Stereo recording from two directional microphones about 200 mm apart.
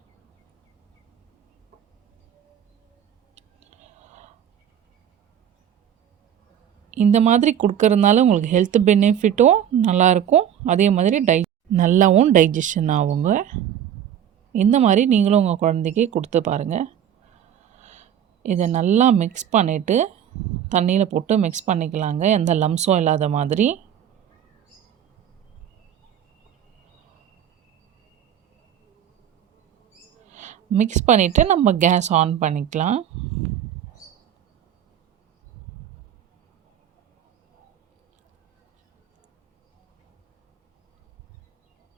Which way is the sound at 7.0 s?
35° right (ahead or behind).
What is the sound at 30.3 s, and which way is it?
Speech, 35° right (ahead or behind).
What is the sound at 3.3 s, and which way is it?
Whispering, 35° right (ahead or behind).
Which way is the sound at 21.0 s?
35° right (ahead or behind).